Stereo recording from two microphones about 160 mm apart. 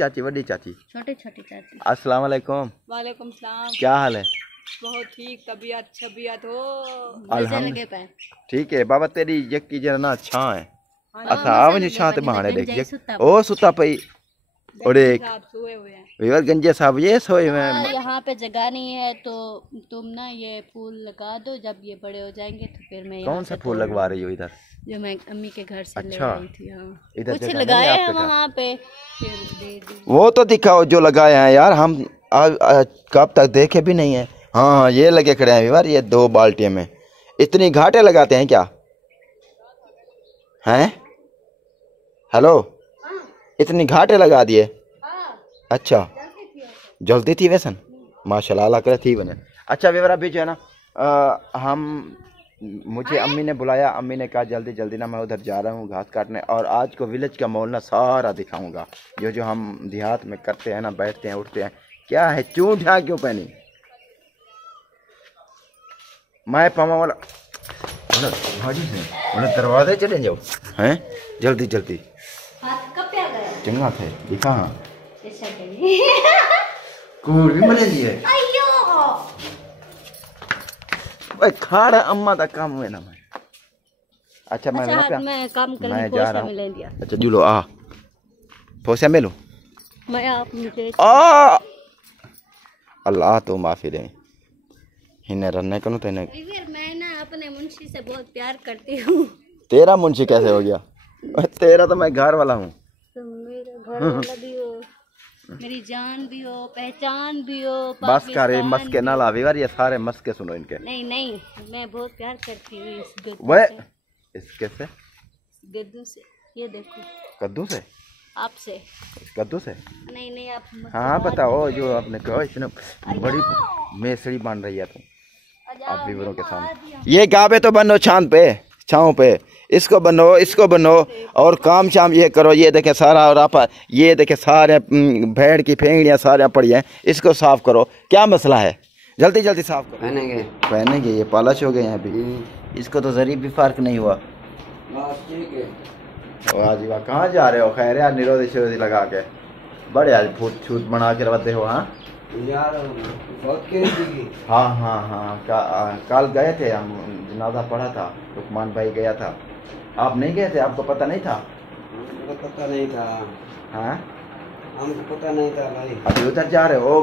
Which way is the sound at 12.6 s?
90° right.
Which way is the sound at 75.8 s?
50° left (ahead or behind).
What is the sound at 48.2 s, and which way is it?
A man's voice, 10° right (ahead or behind).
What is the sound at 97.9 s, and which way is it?
A woman's voice, 75° right (ahead or behind).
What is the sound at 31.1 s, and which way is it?
Speech, 5° left (ahead or behind).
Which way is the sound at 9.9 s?
20° left (ahead or behind).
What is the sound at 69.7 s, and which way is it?
Speech, 10° left (ahead or behind).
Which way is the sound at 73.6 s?
25° right (ahead or behind).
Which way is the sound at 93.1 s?
15° right (ahead or behind).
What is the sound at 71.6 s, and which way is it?
Speech, 10° right (ahead or behind).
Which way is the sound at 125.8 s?
30° left (ahead or behind).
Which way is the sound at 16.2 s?
Centre (ahead or behind).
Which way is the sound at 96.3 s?
60° right (ahead or behind).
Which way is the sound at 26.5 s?
60° left (ahead or behind).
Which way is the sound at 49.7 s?
10° left (ahead or behind).